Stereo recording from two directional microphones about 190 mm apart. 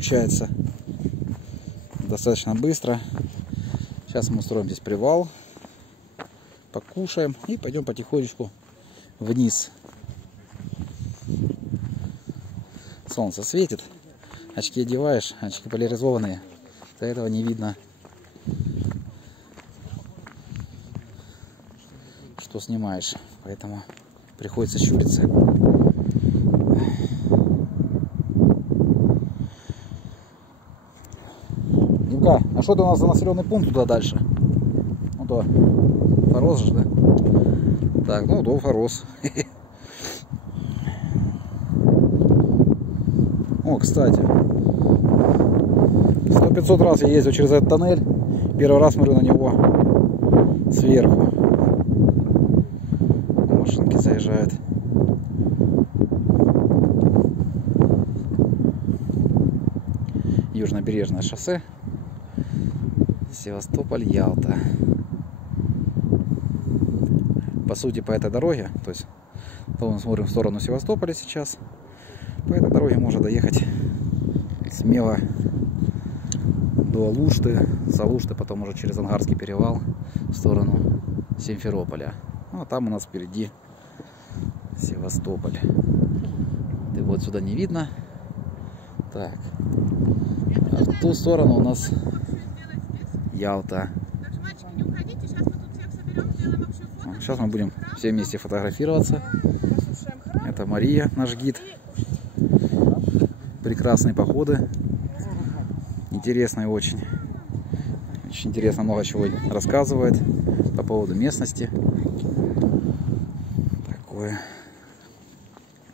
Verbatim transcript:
Получается достаточно быстро. Сейчас мы устроим здесь привал, покушаем и пойдем потихонечку вниз. Солнце светит, очки одеваешь, очки поляризованные, до этого не видно, что снимаешь, поэтому приходится щуриться. Юка, а что это у нас за населенный пункт туда дальше? Ну то, Форос же, да? Так, ну то Форос. О, кстати, сто пятьсот раз я ездил через этот тоннель, первый раз смотрю на него сверху. Машинки заезжают. Южнобережное шоссе, Севастополь, Ялта. По сути, по этой дороге, то есть то мы смотрим в сторону Севастополя сейчас, по этой дороге можно доехать смело до Алушты, с Алушты потом уже через Ангарский перевал в сторону Симферополя. Ну, а там у нас впереди Севастополь. И вот сюда не видно. Так. А в ту сторону у нас Ялта. Сейчас мы будем все вместе фотографироваться. Это Мария, наш гид. Прекрасные походы. Интересные очень. Очень интересно, много чего рассказывает по поводу местности. Такое.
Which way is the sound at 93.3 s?
15° left (ahead or behind).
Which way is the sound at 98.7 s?
25° left (ahead or behind).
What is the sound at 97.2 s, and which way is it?
Speech, 10° left (ahead or behind).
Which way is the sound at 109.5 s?
15° left (ahead or behind).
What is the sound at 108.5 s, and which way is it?
Speech, centre (ahead or behind).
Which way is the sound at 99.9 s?
15° left (ahead or behind).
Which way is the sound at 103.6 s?
20° left (ahead or behind).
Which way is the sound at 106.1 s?
15° left (ahead or behind).